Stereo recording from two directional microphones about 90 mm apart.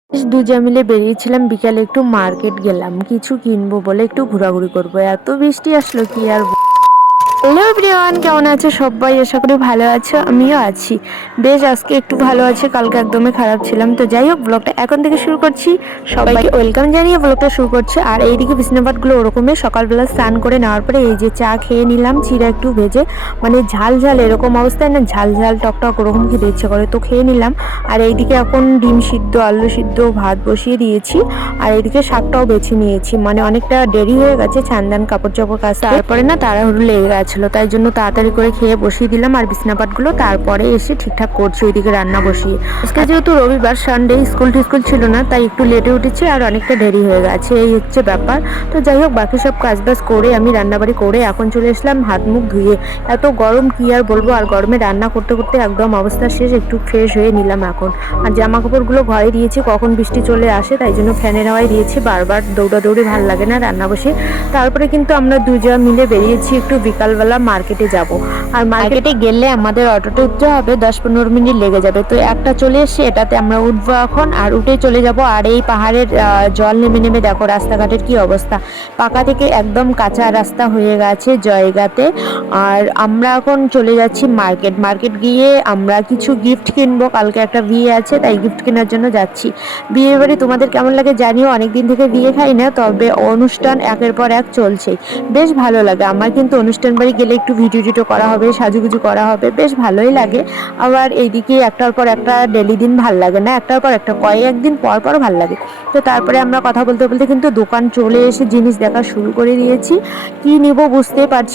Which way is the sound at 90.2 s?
35° right (ahead or behind).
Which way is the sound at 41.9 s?
25° right (ahead or behind).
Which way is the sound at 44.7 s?
40° right (ahead or behind).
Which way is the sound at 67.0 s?
20° right (ahead or behind).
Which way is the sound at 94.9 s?
45° right (ahead or behind).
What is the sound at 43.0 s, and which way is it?
Speech, 50° right (ahead or behind).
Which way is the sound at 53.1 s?
35° right (ahead or behind).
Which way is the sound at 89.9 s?
45° right (ahead or behind).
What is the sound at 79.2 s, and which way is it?
Speech, 45° right (ahead or behind).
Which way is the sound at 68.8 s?
60° right (ahead or behind).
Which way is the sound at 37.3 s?
45° right (ahead or behind).